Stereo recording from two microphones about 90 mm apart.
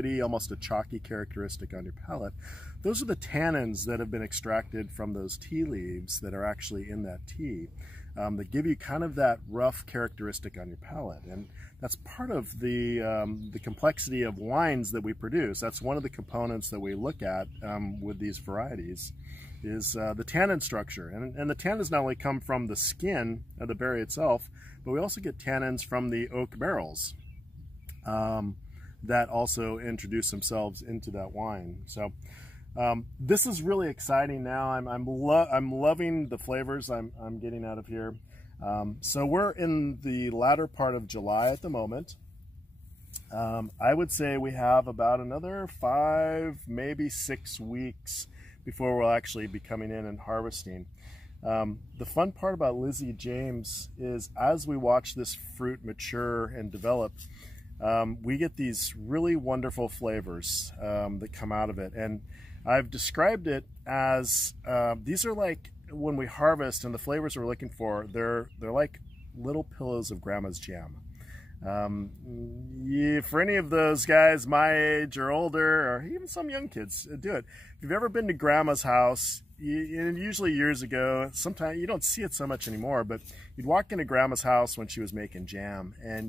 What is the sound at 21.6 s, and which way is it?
Speech, 20° right (ahead or behind).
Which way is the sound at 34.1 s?
5° right (ahead or behind).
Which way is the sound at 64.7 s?
Centre (ahead or behind).